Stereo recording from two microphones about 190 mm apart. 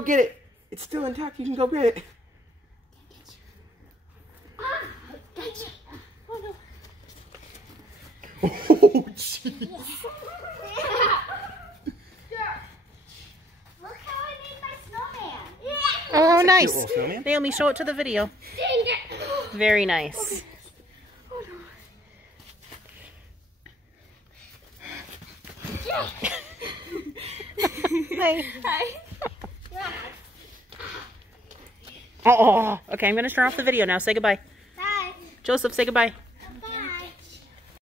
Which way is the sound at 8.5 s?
50° right (ahead or behind).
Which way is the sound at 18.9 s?
60° right (ahead or behind).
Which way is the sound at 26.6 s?
30° right (ahead or behind).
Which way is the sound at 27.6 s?
15° right (ahead or behind).